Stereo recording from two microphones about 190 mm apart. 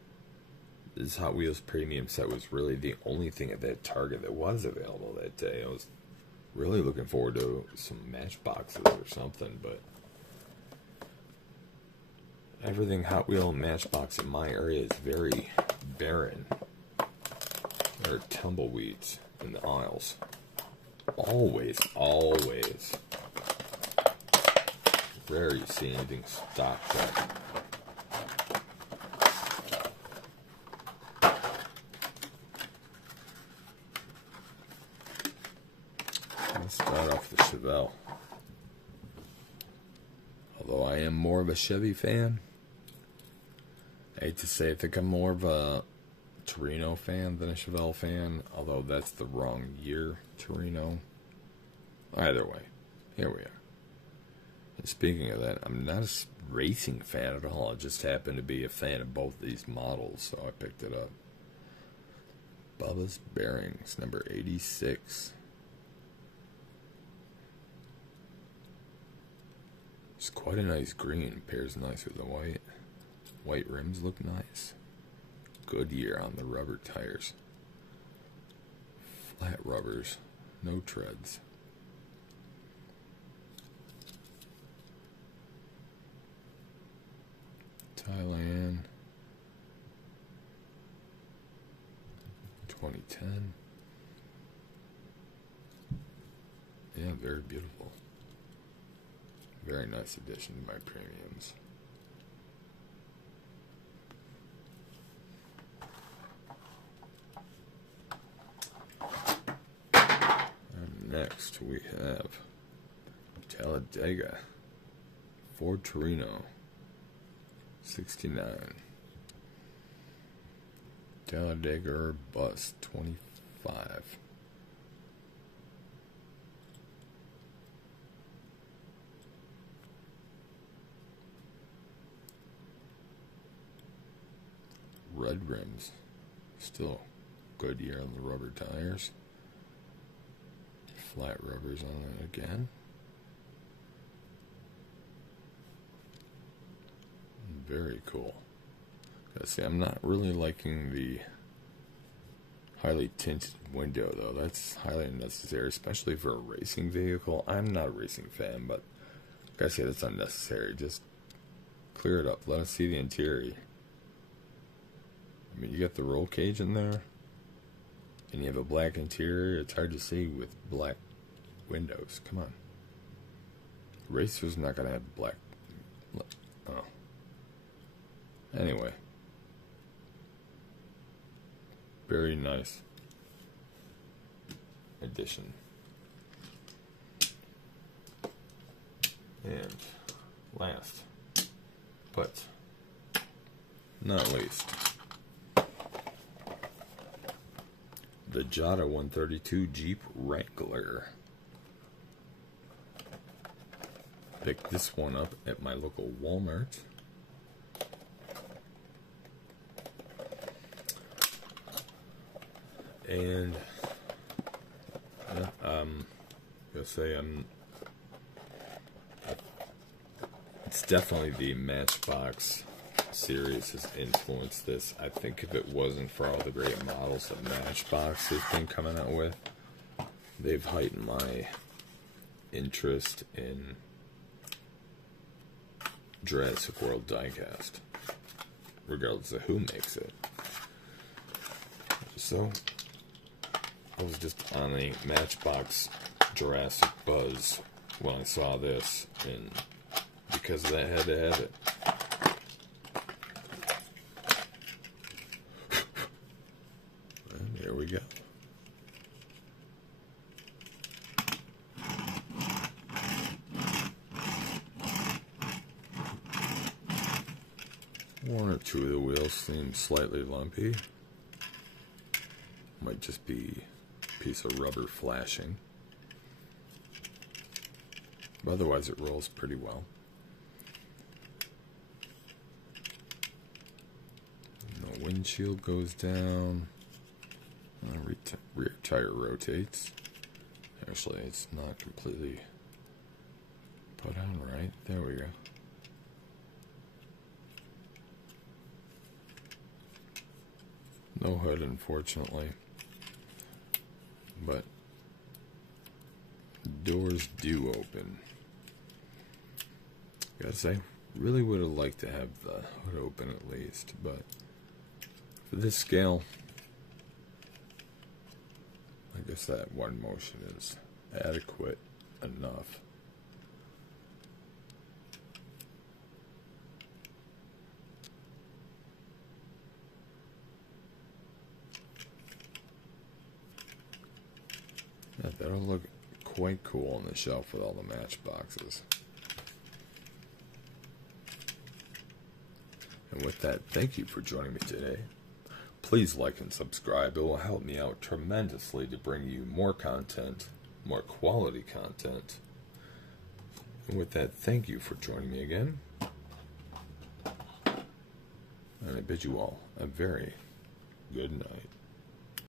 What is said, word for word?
This Hot Wheels Premium set was really the only thing at that Target that was available that day. I was really looking forward to some Matchboxes or something, but everything Hot Wheel Matchbox in my area is very barren. There are tumbleweeds in the aisles. Always, always. Rare you see anything stocked up. Let's start off the Chevelle. Although I am more of a Chevy fan, I hate to say I think I'm more of a Torino fan than a Chevelle fan, although that's the wrong year, Torino. Either way, here we are. And speaking of that, I'm not a racing fan at all. I just happen to be a fan of both these models, so I picked it up. Bubba's Bearings, number eighty-six. It's quite a nice green. Pairs nice with the white. White rims look nice. Goodyear on the rubber tires. Flat rubbers. No treads. Thailand. twenty ten. Yeah, very beautiful. Very nice addition to my premiums. And next we have Talladega Ford Torino sixty-nine. Talladega or Bus twenty-five. Red rims, still Goodyear on the rubber tires. Flat rubbers on it again. Very cool. Gotta say, I'm not really liking the highly tinted window though. That's highly unnecessary, especially for a racing vehicle. I'm not a racing fan, but gotta say that's unnecessary. Just clear it up. Let us see the interior. I mean, you got the roll cage in there, and you have a black interior. It's hard to see with black windows. Come on. Racer's not going to have black. Oh. Anyway. Very nice addition. And last, but not least. The Jada one thirty-two Jeep Wrangler. Picked this one up at my local Walmart. And uh, um, I'm gonna say I'm. It's definitely the Matchbox series has influenced this. I think if it wasn't for all the great models that Matchbox has been coming out with, they've heightened my interest in Jurassic World diecast, regardless of who makes it. So, I was just on a Matchbox Jurassic buzz when I saw this, and because of that, I had to have it. And here we go. One or two of the wheels seem slightly lumpy. Might just be a piece of rubber flashing. But otherwise it rolls pretty well. The windshield goes down. The rear tire rotates. Actually, it's not completely put on right. There we go. No hood, unfortunately. But doors do open. Gotta say, really would have liked to have the hood open at least, but for this scale, I guess that one motion is adequate enough. Yeah, that'll look quite cool on the shelf with all the Matchboxes. And with that, thank you for joining me today. Please like and subscribe. It will help me out tremendously to bring you more content, more quality content. And with that, thank you for joining me again. And I bid you all a very good night.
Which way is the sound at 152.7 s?
50° left (ahead or behind).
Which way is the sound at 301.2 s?
60° left (ahead or behind).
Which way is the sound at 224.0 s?
65° left (ahead or behind).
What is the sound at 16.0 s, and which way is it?
Speech, 55° left (ahead or behind).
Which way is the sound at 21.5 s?
60° left (ahead or behind).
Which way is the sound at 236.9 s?
65° left (ahead or behind).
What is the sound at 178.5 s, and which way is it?
Speech, 50° left (ahead or behind).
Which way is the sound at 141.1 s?
50° left (ahead or behind).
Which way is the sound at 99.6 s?
45° left (ahead or behind).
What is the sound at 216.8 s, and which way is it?
Speech, 65° left (ahead or behind).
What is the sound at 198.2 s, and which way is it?
Speech, 60° left (ahead or behind).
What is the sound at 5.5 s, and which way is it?
Speech, 60° left (ahead or behind).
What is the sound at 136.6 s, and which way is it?
Speech, 50° left (ahead or behind).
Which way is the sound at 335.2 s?
50° left (ahead or behind).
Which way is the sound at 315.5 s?
60° left (ahead or behind).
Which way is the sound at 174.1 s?
50° left (ahead or behind).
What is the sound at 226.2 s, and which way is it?
Speech, 60° left (ahead or behind).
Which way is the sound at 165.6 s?
50° left (ahead or behind).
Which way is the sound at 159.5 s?
45° left (ahead or behind).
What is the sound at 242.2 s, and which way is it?
Computer keyboard, 60° left (ahead or behind).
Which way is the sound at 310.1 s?
60° left (ahead or behind).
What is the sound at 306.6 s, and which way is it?
Speech, 65° left (ahead or behind).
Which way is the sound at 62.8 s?
50° left (ahead or behind).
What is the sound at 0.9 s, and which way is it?
Speech, 65° left (ahead or behind).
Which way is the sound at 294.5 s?
55° left (ahead or behind).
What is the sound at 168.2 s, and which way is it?
Speech, 45° left (ahead or behind).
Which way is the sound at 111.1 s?
55° left (ahead or behind).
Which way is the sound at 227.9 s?
65° left (ahead or behind).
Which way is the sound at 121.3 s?
50° left (ahead or behind).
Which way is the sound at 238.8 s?
70° left (ahead or behind).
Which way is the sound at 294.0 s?
55° left (ahead or behind).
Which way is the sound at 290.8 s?
50° left (ahead or behind).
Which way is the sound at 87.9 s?
55° left (ahead or behind).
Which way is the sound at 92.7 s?
55° left (ahead or behind).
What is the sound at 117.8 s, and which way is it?
Speech, 55° left (ahead or behind).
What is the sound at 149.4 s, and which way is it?
Speech, 55° left (ahead or behind).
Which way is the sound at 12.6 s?
60° left (ahead or behind).